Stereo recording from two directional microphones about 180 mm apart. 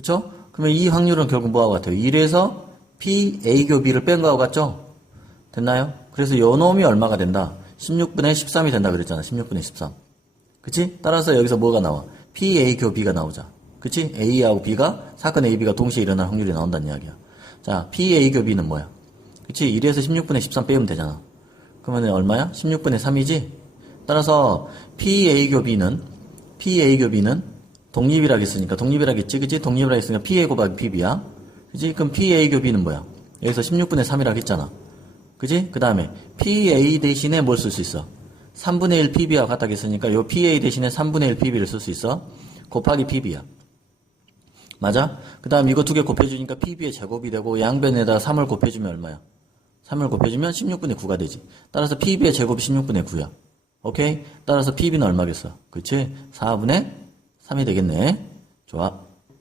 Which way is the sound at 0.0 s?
20° right (ahead or behind).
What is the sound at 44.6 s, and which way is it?
A man's voice, 25° right (ahead or behind).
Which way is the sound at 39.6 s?
25° right (ahead or behind).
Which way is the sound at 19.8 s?
20° right (ahead or behind).